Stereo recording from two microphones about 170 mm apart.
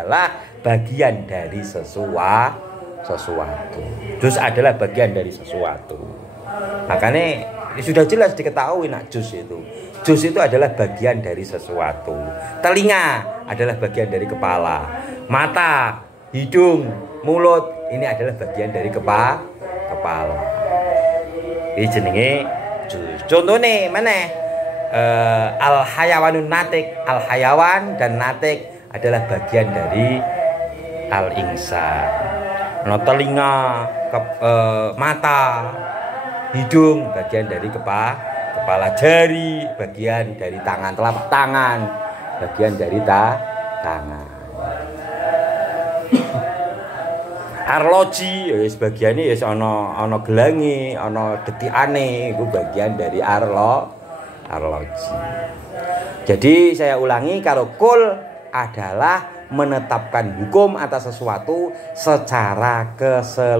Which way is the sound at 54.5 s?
5° right (ahead or behind).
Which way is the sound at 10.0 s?
10° right (ahead or behind).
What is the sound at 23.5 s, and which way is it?
A man's voice, 10° right (ahead or behind).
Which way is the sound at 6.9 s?
5° right (ahead or behind).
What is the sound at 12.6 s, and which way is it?
Speech, 5° right (ahead or behind).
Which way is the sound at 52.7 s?
15° right (ahead or behind).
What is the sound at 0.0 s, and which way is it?
A man's voice, 20° right (ahead or behind).